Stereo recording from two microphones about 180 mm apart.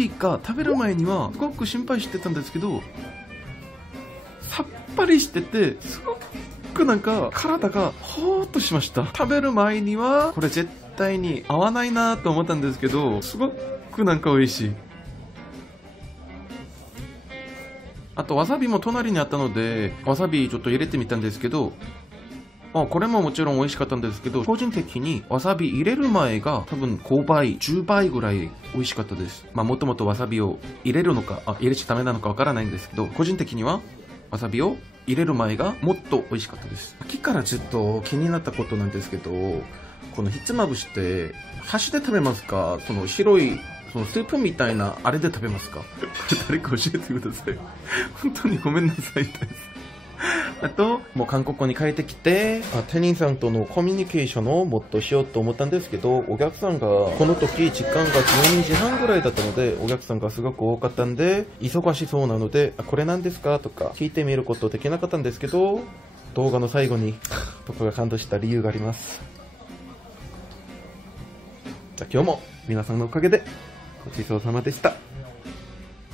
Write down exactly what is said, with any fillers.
いいか食べる前にはすごく心配してたんですけど、さっぱりしててすごくなんか体がほーっとしました。食べる前にはこれ絶対に合わないなと思ったんですけど、すごくなんか美味しい。あとわさびも隣にあったのでわさびちょっと入れてみたんですけど、まあ、これももちろん美味しかったんですけど、個人的にわさび入れる前が多分ごばい、じゅうばいぐらい美味しかったです。まあもともとわさびを入れるのか、あ、入れちゃダメなのかわからないんですけど、個人的にはわさびを入れる前がもっと美味しかったです。秋からずっと気になったことなんですけど、このひつまぶしって箸で食べますか、その白いそのスープみたいなあれで食べますか？これ誰か教えてください。本当にごめんなさいです。あと、もう韓国語に帰ってきて、あ、店員さんとのコミュニケーションをもっとしようと思ったんですけど、お客さんが、この時時間がじゅうにじはんぐらいだったので、お客さんがすごく多かったんで、忙しそうなので、あ、これなんですかとか聞いてみることできなかったんですけど、動画の最後に僕が感動した理由があります。じゃあ今日も皆さんのおかげでごちそうさまでした。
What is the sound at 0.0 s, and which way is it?
Speech, centre (ahead or behind).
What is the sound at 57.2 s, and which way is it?
Speech, 5° right (ahead or behind).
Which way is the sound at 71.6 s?
5° right (ahead or behind).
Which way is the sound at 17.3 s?
Centre (ahead or behind).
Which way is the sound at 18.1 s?
Centre (ahead or behind).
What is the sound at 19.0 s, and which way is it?
Speech, centre (ahead or behind).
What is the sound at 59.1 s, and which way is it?
A man's voice, 5° right (ahead or behind).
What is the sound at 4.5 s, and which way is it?
Speech, 5° right (ahead or behind).